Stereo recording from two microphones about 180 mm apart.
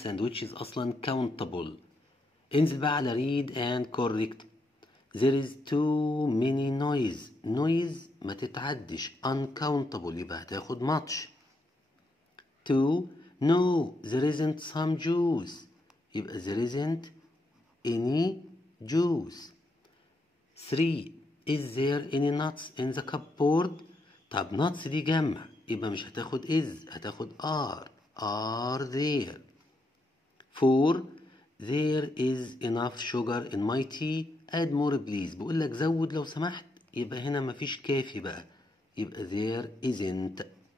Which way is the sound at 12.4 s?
25° left (ahead or behind).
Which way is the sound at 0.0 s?
30° left (ahead or behind).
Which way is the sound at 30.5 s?
25° left (ahead or behind).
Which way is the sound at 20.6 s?
30° left (ahead or behind).